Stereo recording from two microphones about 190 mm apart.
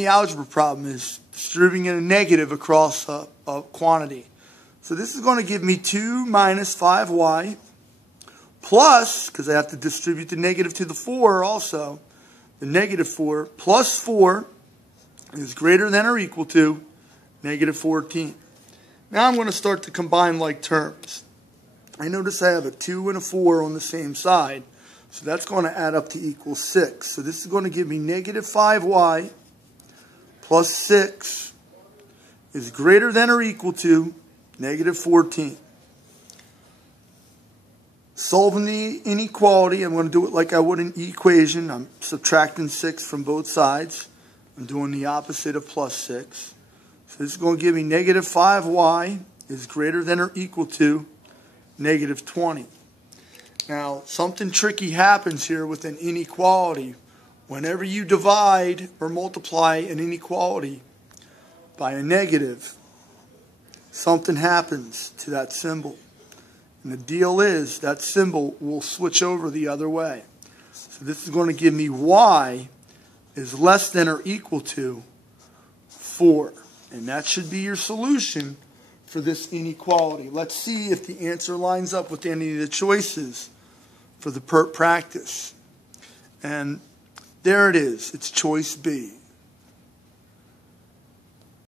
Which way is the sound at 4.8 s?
15° right (ahead or behind).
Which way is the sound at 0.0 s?
Centre (ahead or behind).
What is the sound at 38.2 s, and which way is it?
Speech, 15° right (ahead or behind).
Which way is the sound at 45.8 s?
5° right (ahead or behind).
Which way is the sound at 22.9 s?
15° right (ahead or behind).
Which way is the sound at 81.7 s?
Centre (ahead or behind).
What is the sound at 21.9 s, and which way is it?
Speech, 15° right (ahead or behind).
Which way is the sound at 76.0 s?
10° right (ahead or behind).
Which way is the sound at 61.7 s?
10° right (ahead or behind).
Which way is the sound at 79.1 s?
25° left (ahead or behind).